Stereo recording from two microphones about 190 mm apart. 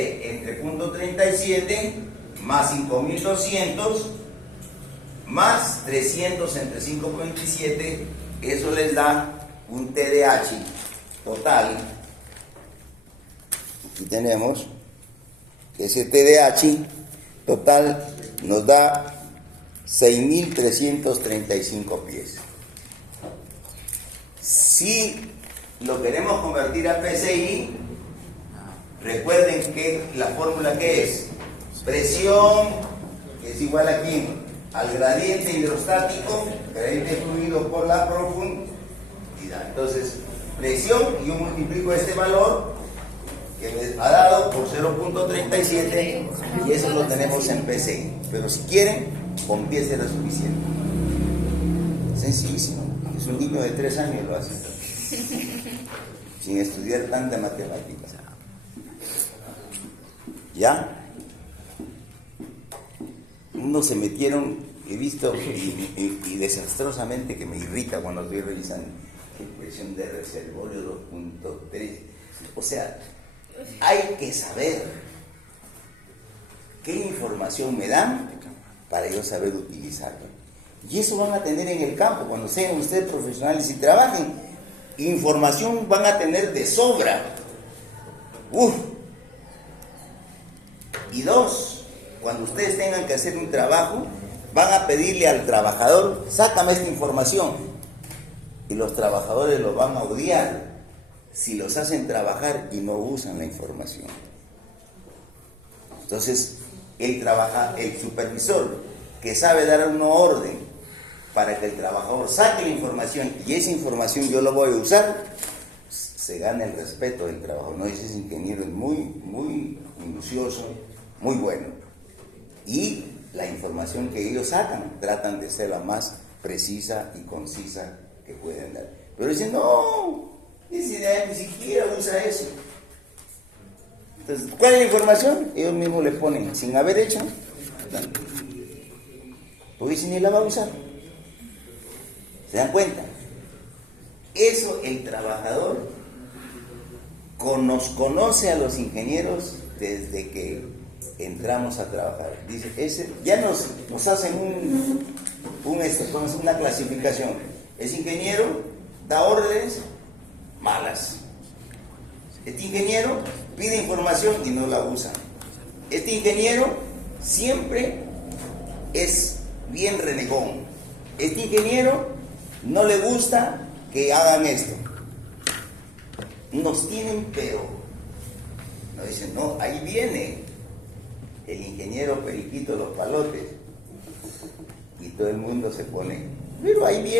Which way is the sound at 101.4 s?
55° right (ahead or behind).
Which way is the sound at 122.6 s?
55° right (ahead or behind).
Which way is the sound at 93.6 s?
65° right (ahead or behind).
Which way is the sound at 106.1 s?
55° right (ahead or behind).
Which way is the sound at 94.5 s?
45° right (ahead or behind).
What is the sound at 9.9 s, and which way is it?
A man's voice, 15° right (ahead or behind).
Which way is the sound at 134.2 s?
65° right (ahead or behind).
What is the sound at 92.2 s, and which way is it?
A man's voice, 65° right (ahead or behind).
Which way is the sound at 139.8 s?
55° right (ahead or behind).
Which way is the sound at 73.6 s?
55° right (ahead or behind).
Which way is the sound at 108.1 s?
65° right (ahead or behind).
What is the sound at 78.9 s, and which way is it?
A man's voice, 55° right (ahead or behind).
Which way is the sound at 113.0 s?
60° right (ahead or behind).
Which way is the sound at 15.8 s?
50° right (ahead or behind).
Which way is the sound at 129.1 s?
50° right (ahead or behind).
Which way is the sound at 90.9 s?
60° right (ahead or behind).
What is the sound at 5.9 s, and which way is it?
A man's voice, centre (ahead or behind).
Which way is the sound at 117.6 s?
50° right (ahead or behind).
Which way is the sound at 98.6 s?
25° right (ahead or behind).